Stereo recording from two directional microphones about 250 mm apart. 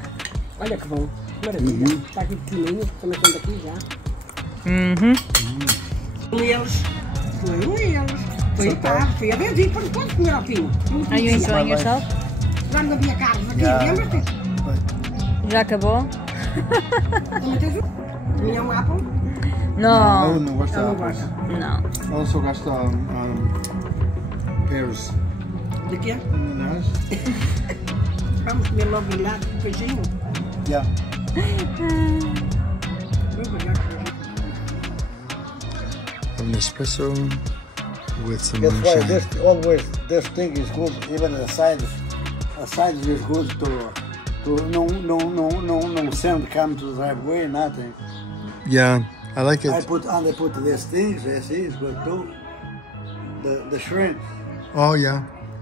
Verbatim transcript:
Olha que bom. Maravilha. Uhum. Está aqui pequenininho, também estão daqui já. Uhum. Um eles, foi um eles. Foi pá, foi a vez e depois pode comer ao fim. Aí o sonho, sabe? Já não havia carne aqui, lembras-te? Já acabou? Também tens um? Tinha um apple? Não. Não, não gosto de apples. Não. Ela só gosta de um, pears. De quê? Ananas. Vamos comer logo milhado com beijinho? Já. An espresso with some That's why this always this thing is good, even the side the side is good to to no no no no no sand come to the driveway, nothing. Yeah, I like it. I put and I put this thing, so see it's good too. The the shrimp. Oh yeah.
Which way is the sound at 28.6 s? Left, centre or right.
Centre.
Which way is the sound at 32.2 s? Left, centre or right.
Centre.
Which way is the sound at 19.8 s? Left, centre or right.
Centre.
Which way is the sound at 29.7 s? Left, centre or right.
Centre.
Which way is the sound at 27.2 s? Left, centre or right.
Centre.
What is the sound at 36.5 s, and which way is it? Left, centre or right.
Speech, centre.